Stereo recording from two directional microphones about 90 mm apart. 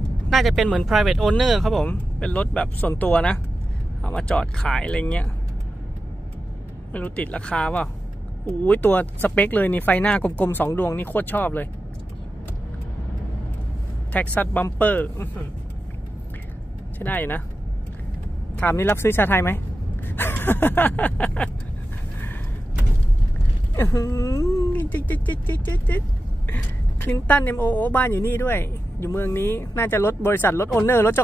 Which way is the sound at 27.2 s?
20° left (ahead or behind).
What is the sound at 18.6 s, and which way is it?
Speech, 25° left (ahead or behind).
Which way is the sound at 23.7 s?
35° left (ahead or behind).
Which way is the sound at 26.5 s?
20° left (ahead or behind).